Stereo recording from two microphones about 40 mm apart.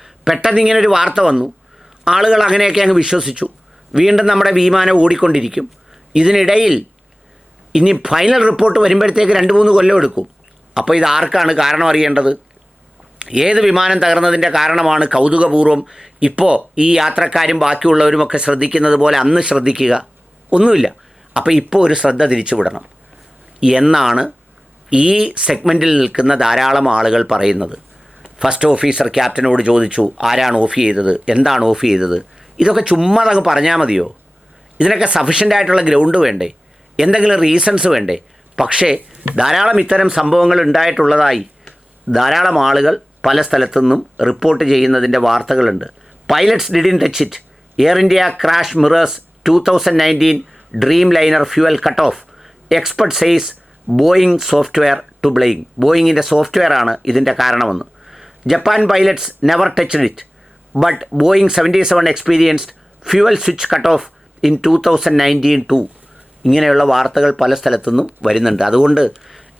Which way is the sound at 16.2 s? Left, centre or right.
Right.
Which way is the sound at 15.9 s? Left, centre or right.
Centre.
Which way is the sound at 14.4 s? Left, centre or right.
Centre.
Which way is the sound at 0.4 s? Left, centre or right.
Centre.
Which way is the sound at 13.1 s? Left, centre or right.
Right.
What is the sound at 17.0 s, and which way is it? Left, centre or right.
Speech, centre.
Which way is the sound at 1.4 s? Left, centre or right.
Centre.